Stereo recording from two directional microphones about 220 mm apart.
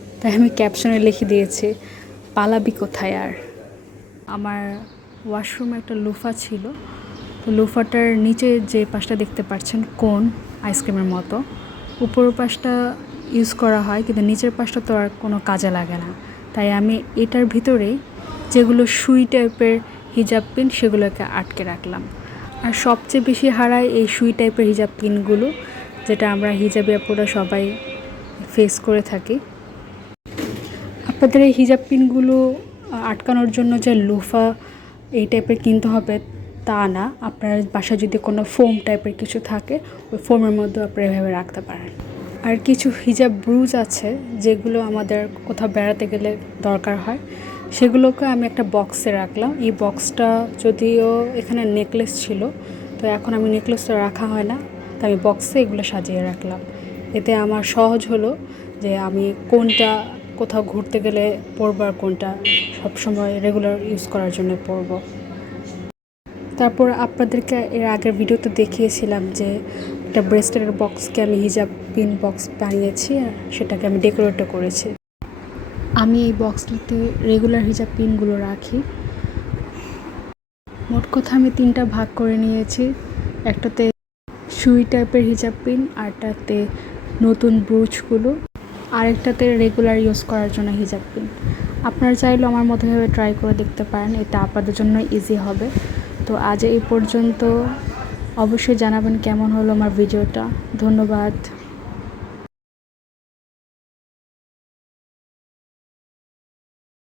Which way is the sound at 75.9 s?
15° left (ahead or behind).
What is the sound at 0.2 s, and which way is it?
A woman's voice, centre (ahead or behind).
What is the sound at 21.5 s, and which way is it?
A woman's voice, 15° left (ahead or behind).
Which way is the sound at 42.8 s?
5° left (ahead or behind).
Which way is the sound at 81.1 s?
15° left (ahead or behind).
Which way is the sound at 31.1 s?
10° left (ahead or behind).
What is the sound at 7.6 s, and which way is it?
Speech, 10° left (ahead or behind).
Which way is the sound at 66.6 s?
15° left (ahead or behind).